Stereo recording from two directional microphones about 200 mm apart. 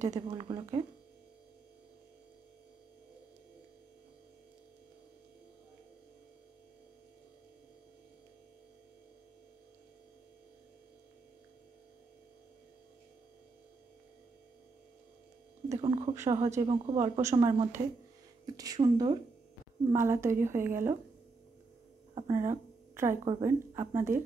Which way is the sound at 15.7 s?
15° right (ahead or behind).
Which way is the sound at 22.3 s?
15° right (ahead or behind).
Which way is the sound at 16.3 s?
20° right (ahead or behind).